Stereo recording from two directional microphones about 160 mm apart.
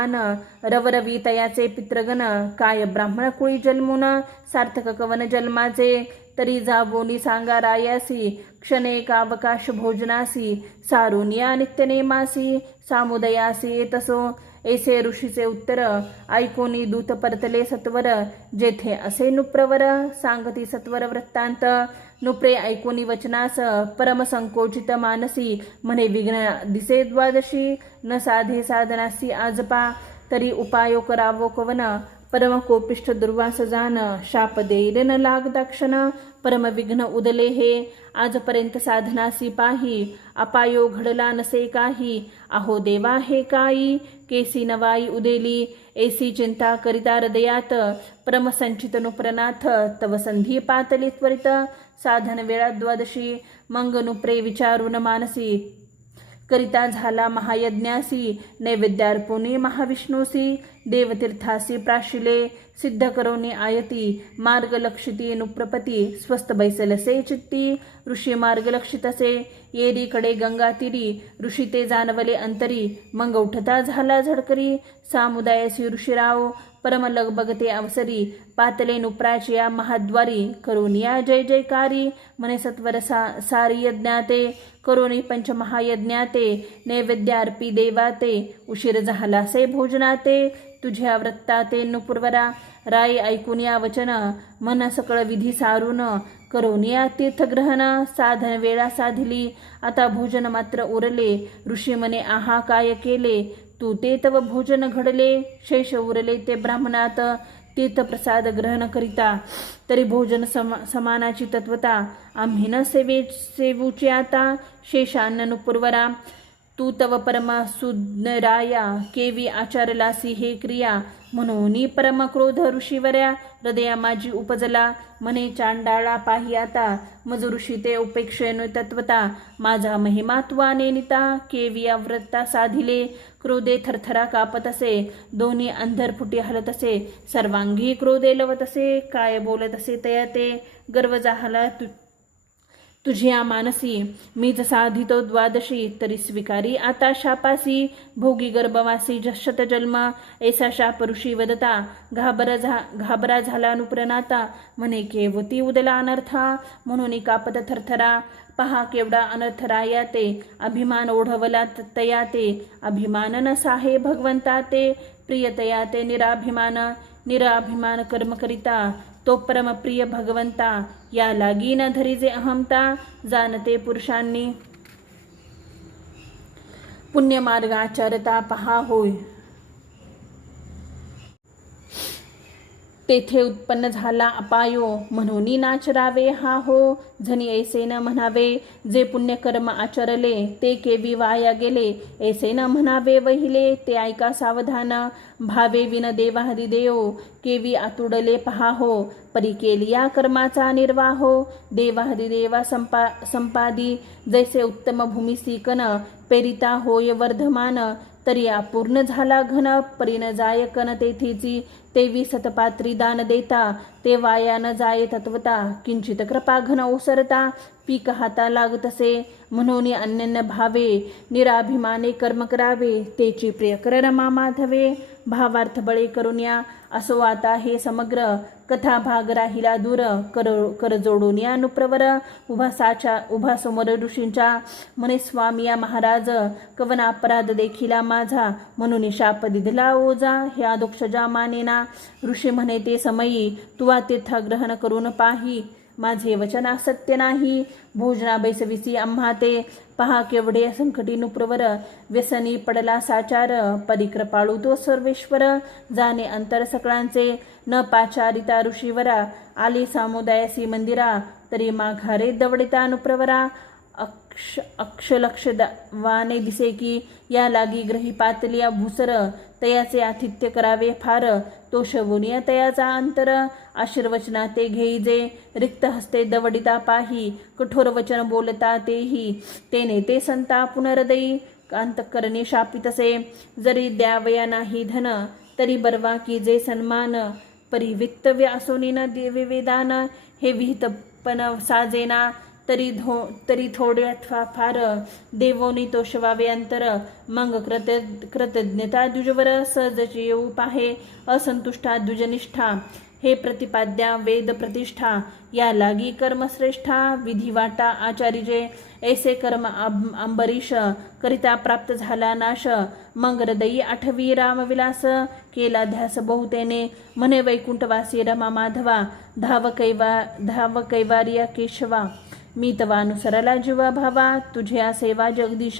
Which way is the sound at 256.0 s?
35° left (ahead or behind).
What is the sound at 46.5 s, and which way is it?
A woman's voice, 35° right (ahead or behind).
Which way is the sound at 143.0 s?
30° right (ahead or behind).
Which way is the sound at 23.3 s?
25° right (ahead or behind).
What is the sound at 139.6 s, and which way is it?
A woman's voice, 45° right (ahead or behind).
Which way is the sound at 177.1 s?
25° right (ahead or behind).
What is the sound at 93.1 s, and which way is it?
A woman's voice, 30° right (ahead or behind).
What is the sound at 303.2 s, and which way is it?
A woman's voice, 40° left (ahead or behind).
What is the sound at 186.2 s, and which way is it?
A woman's voice, 35° left (ahead or behind).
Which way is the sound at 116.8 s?
30° right (ahead or behind).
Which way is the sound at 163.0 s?
35° right (ahead or behind).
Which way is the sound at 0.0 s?
20° right (ahead or behind).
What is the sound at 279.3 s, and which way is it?
A woman's voice, 35° left (ahead or behind).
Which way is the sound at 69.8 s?
25° right (ahead or behind).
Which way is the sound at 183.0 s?
35° left (ahead or behind).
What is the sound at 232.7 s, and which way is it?
A woman's voice, 35° left (ahead or behind).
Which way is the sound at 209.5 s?
35° left (ahead or behind).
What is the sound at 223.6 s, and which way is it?
A woman's voice, 55° left (ahead or behind).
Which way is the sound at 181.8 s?
10° left (ahead or behind).